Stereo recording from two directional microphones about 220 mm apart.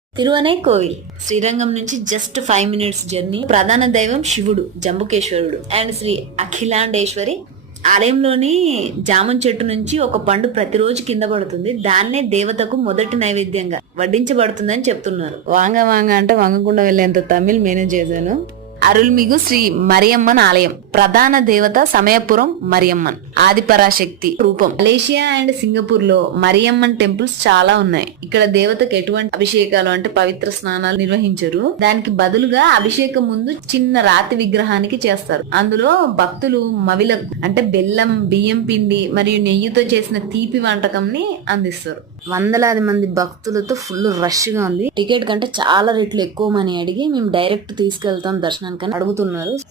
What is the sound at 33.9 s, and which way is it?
A woman's voice, 50° right (ahead or behind).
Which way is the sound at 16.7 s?
40° right (ahead or behind).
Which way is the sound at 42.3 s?
15° right (ahead or behind).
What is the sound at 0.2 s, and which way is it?
Speech, 20° right (ahead or behind).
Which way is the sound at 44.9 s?
20° right (ahead or behind).